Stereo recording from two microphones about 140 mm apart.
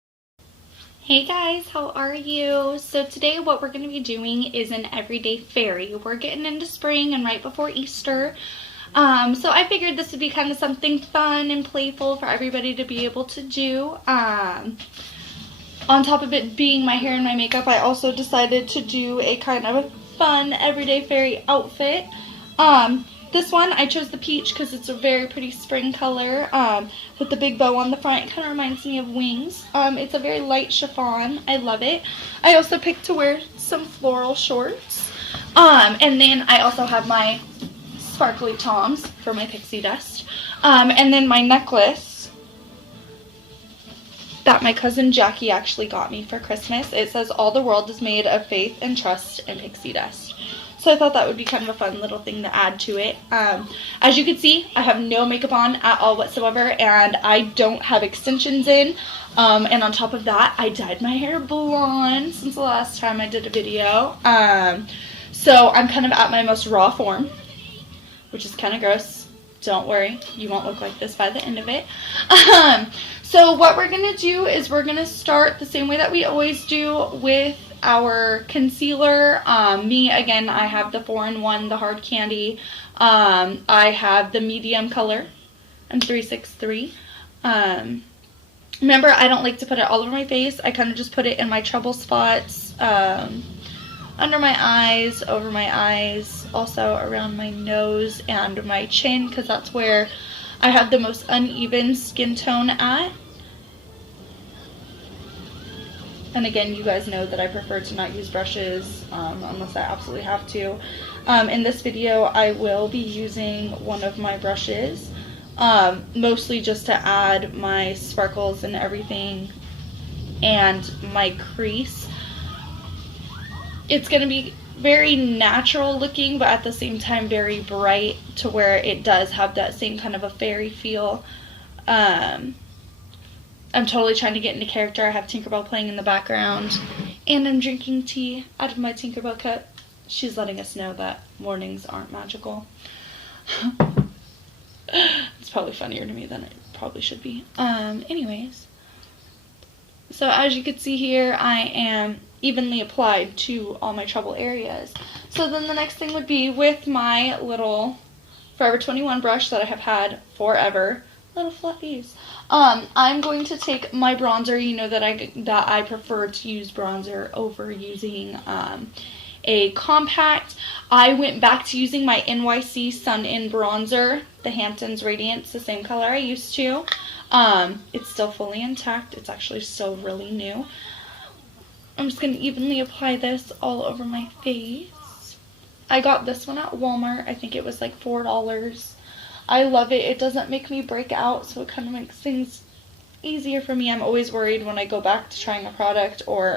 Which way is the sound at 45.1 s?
40° right (ahead or behind).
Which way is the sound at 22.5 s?
35° right (ahead or behind).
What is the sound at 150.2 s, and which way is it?
Speech, 50° right (ahead or behind).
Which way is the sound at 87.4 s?
45° right (ahead or behind).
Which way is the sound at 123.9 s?
50° right (ahead or behind).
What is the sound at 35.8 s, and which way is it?
A woman's voice, 45° right (ahead or behind).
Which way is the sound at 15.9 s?
45° right (ahead or behind).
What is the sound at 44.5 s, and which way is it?
A woman's voice, 60° right (ahead or behind).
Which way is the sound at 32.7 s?
55° right (ahead or behind).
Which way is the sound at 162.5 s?
30° right (ahead or behind).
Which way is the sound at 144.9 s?
50° right (ahead or behind).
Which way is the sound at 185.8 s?
50° right (ahead or behind).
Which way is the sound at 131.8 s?
40° right (ahead or behind).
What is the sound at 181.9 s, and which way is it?
A woman's voice, 45° right (ahead or behind).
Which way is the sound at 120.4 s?
40° right (ahead or behind).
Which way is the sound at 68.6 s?
40° right (ahead or behind).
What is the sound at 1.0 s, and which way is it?
A woman's voice, 35° right (ahead or behind).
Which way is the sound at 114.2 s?
45° right (ahead or behind).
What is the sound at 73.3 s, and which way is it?
A woman's voice, 30° right (ahead or behind).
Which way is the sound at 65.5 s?
45° right (ahead or behind).